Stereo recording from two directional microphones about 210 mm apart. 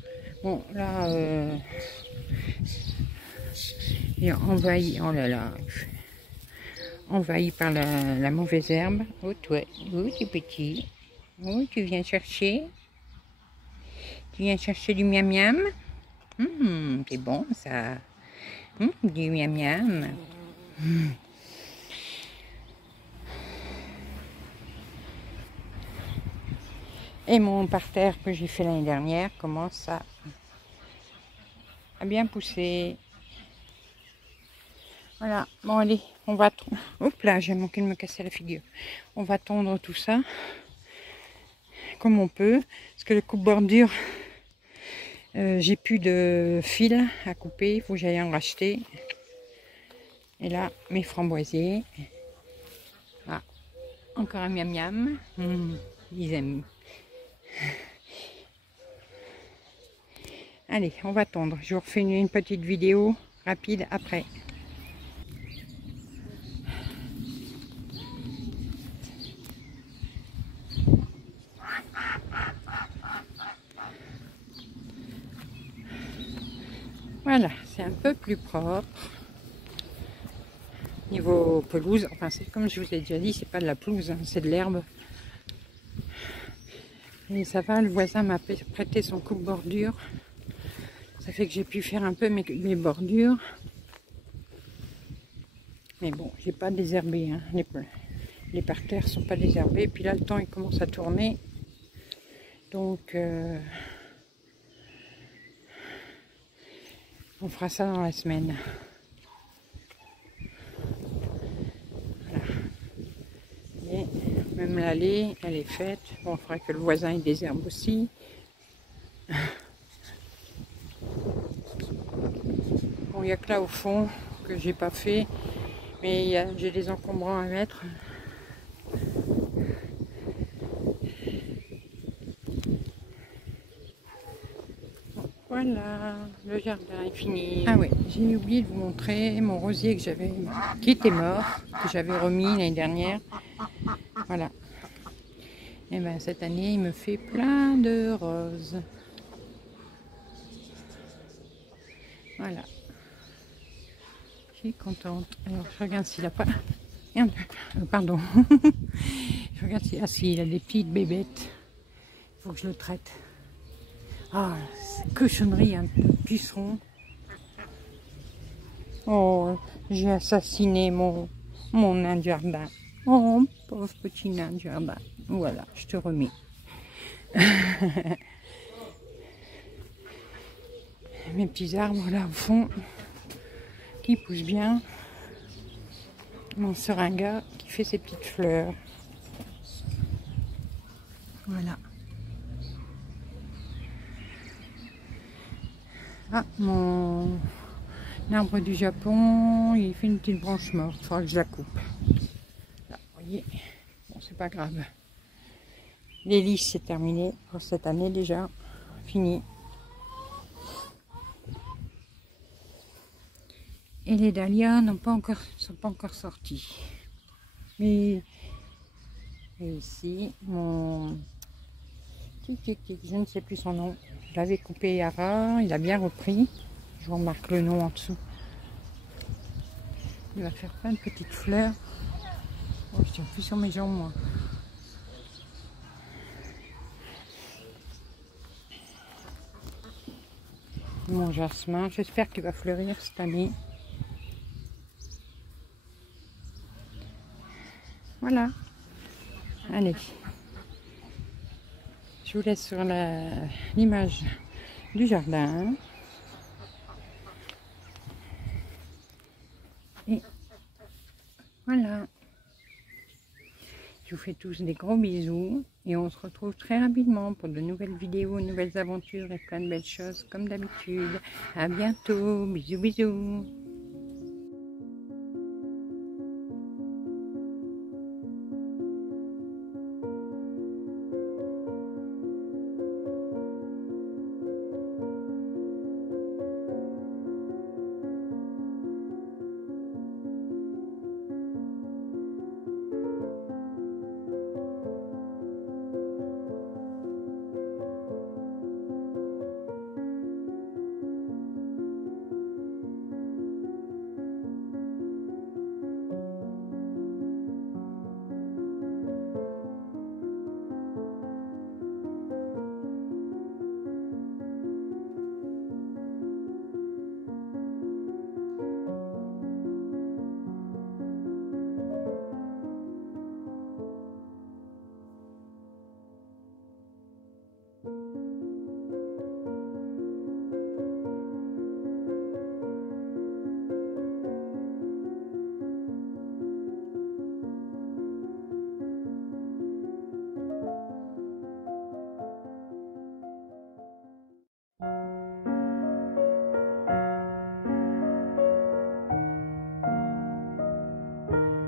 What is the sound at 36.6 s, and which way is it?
Speech, 10° right (ahead or behind).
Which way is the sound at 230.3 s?
10° left (ahead or behind).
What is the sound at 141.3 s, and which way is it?
Speech, 20° right (ahead or behind).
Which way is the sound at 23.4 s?
5° left (ahead or behind).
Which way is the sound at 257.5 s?
Centre (ahead or behind).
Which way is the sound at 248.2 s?
5° left (ahead or behind).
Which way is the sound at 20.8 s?
Centre (ahead or behind).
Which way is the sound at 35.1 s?
5° right (ahead or behind).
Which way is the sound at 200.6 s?
20° left (ahead or behind).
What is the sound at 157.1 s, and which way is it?
Speech, 5° left (ahead or behind).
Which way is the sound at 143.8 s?
20° right (ahead or behind).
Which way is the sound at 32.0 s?
Centre (ahead or behind).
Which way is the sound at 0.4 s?
Centre (ahead or behind).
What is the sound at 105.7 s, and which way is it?
Snort, centre (ahead or behind).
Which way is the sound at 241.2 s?
10° left (ahead or behind).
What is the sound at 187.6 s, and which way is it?
Speech, 5° left (ahead or behind).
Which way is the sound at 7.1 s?
10° right (ahead or behind).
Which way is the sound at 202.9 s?
Centre (ahead or behind).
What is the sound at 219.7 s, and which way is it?
Speech, 15° right (ahead or behind).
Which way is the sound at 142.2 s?
Centre (ahead or behind).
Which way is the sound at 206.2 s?
Centre (ahead or behind).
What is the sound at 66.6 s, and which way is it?
Dog, centre (ahead or behind).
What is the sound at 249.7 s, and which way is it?
Speech, 5° left (ahead or behind).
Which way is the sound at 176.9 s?
5° right (ahead or behind).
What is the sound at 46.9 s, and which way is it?
Speech, 5° left (ahead or behind).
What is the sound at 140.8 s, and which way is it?
Speech, centre (ahead or behind).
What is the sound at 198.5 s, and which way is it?
Speech, 10° left (ahead or behind).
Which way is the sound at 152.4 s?
5° right (ahead or behind).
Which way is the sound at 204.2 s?
5° right (ahead or behind).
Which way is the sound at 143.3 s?
15° right (ahead or behind).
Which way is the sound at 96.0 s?
10° left (ahead or behind).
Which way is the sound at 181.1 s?
Centre (ahead or behind).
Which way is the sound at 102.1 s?
5° left (ahead or behind).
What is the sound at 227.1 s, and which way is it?
Speech, 15° right (ahead or behind).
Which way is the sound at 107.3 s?
Centre (ahead or behind).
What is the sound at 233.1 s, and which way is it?
Speech, 20° left (ahead or behind).